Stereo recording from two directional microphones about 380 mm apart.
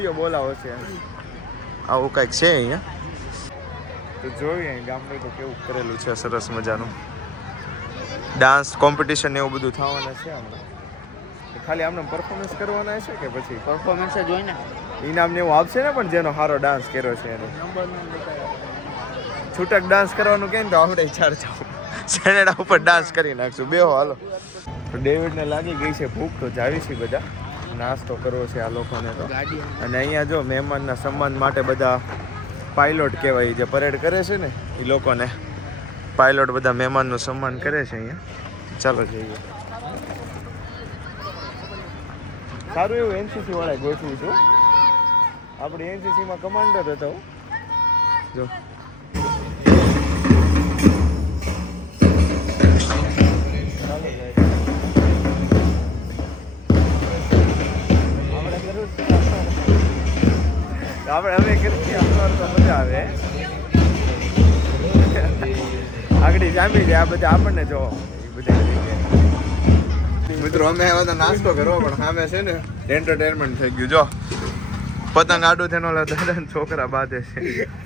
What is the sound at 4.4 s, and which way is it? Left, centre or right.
Speech, centre.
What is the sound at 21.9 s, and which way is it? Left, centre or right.
Speech, centre.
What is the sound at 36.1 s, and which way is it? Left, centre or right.
Speech, centre.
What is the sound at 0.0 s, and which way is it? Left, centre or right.
Speech, centre.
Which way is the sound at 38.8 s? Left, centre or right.
Centre.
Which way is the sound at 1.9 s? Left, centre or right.
Centre.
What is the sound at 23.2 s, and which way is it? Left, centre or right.
Speech, centre.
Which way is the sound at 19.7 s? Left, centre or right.
Centre.